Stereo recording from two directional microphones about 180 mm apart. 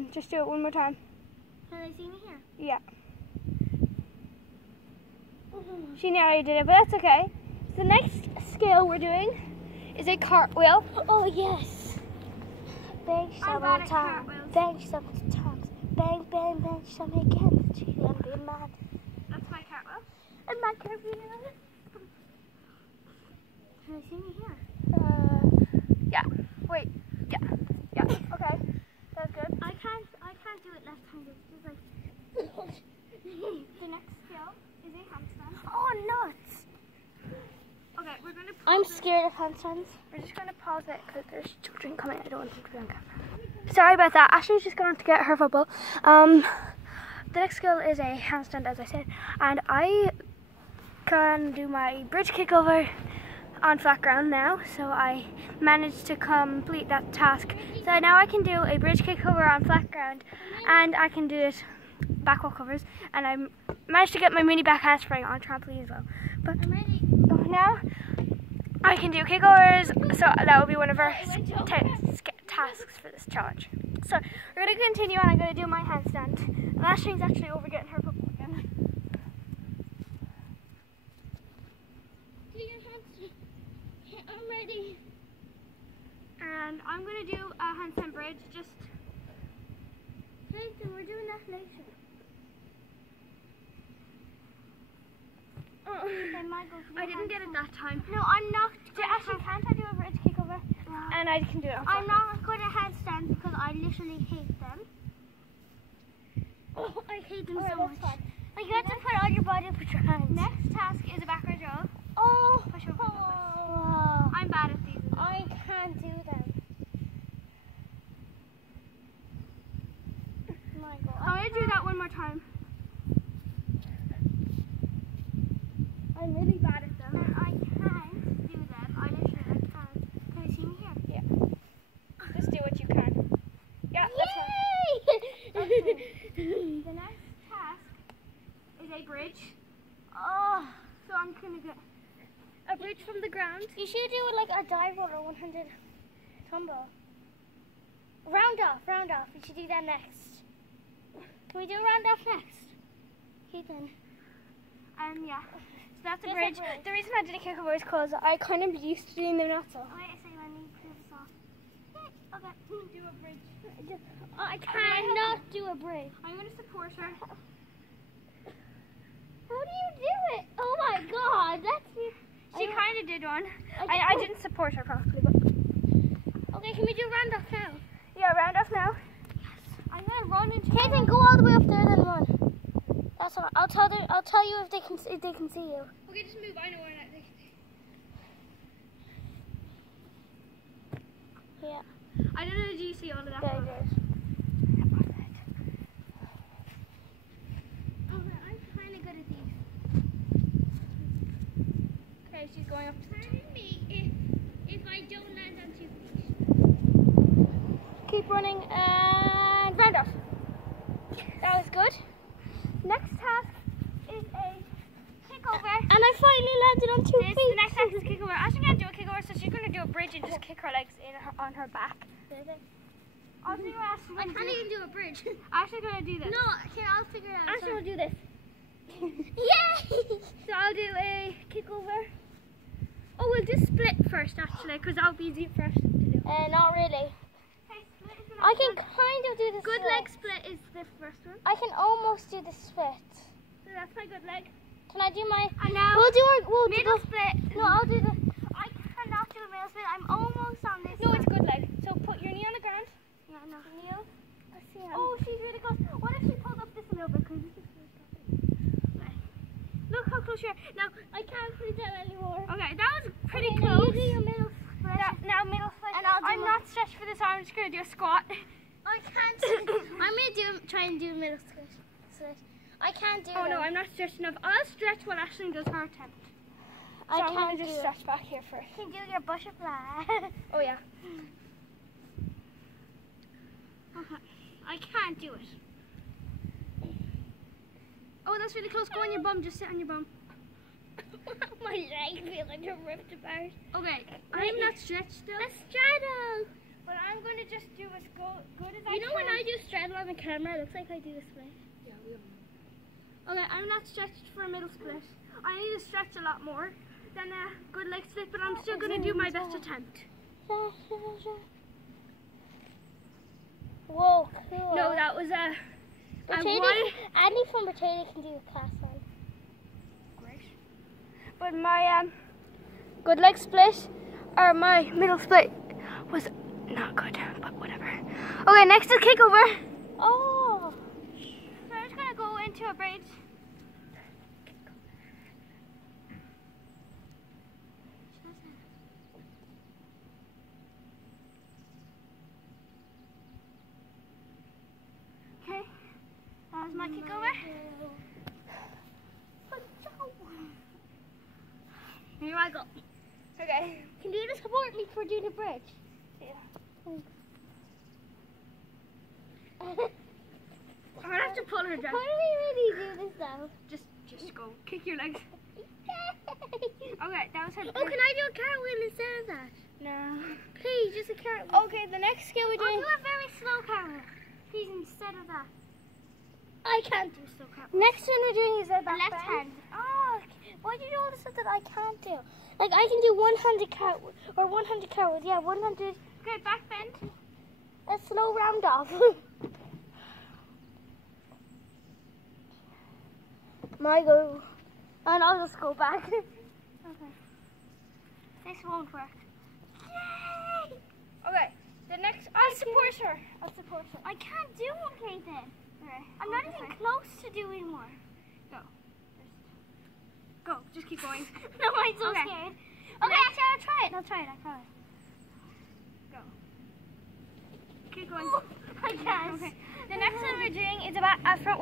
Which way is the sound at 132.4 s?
40° right (ahead or behind).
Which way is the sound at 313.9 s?
30° left (ahead or behind).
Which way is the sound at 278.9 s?
5° left (ahead or behind).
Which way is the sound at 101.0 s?
10° right (ahead or behind).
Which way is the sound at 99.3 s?
5° right (ahead or behind).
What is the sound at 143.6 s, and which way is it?
A woman's voice, 30° right (ahead or behind).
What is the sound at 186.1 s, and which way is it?
Speech, 45° right (ahead or behind).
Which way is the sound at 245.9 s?
20° left (ahead or behind).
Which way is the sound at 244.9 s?
25° left (ahead or behind).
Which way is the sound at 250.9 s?
35° right (ahead or behind).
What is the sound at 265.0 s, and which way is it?
Speech, 10° left (ahead or behind).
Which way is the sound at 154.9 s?
10° left (ahead or behind).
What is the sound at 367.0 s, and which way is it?
Speech, 10° right (ahead or behind).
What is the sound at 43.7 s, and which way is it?
A woman's voice, 5° right (ahead or behind).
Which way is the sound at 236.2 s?
25° left (ahead or behind).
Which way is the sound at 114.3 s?
5° right (ahead or behind).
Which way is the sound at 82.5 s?
30° left (ahead or behind).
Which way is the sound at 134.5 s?
Centre (ahead or behind).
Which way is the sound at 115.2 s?
30° right (ahead or behind).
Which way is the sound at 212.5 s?
15° left (ahead or behind).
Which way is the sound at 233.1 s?
5° right (ahead or behind).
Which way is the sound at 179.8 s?
20° right (ahead or behind).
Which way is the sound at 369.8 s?
45° right (ahead or behind).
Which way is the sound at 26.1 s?
10° left (ahead or behind).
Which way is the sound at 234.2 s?
5° right (ahead or behind).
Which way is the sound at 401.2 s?
55° right (ahead or behind).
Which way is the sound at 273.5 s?
10° right (ahead or behind).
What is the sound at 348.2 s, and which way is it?
Sniff, 20° right (ahead or behind).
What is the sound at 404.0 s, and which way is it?
A child's voice, centre (ahead or behind).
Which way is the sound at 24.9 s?
25° left (ahead or behind).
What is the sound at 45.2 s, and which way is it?
A woman's voice, 10° right (ahead or behind).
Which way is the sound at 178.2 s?
10° left (ahead or behind).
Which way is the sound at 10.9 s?
30° right (ahead or behind).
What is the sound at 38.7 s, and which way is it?
A woman's voice, 25° right (ahead or behind).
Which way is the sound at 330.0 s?
30° left (ahead or behind).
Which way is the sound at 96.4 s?
10° left (ahead or behind).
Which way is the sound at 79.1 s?
10° left (ahead or behind).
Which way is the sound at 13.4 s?
15° right (ahead or behind).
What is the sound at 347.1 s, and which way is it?
Children playing, centre (ahead or behind).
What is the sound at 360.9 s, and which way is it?
Speech, centre (ahead or behind).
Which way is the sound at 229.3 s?
65° right (ahead or behind).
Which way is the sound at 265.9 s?
15° right (ahead or behind).